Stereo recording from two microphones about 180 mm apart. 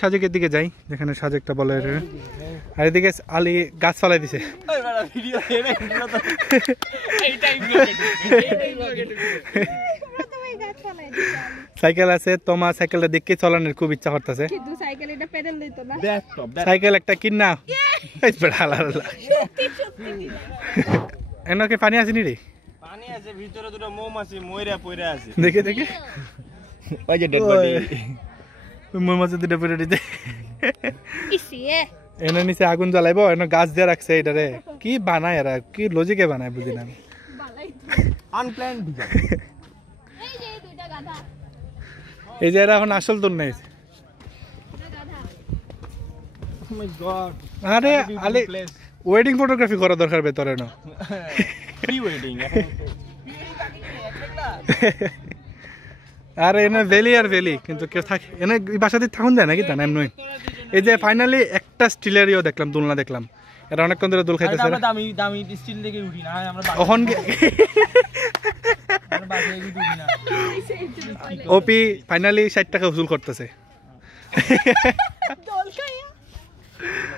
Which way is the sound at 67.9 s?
15° right (ahead or behind).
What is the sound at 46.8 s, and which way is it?
Speech, 10° left (ahead or behind).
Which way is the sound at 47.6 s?
10° right (ahead or behind).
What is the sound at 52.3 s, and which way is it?
Speech, 15° right (ahead or behind).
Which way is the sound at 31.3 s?
40° left (ahead or behind).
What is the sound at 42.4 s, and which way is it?
A man's voice, 30° right (ahead or behind).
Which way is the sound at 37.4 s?
40° right (ahead or behind).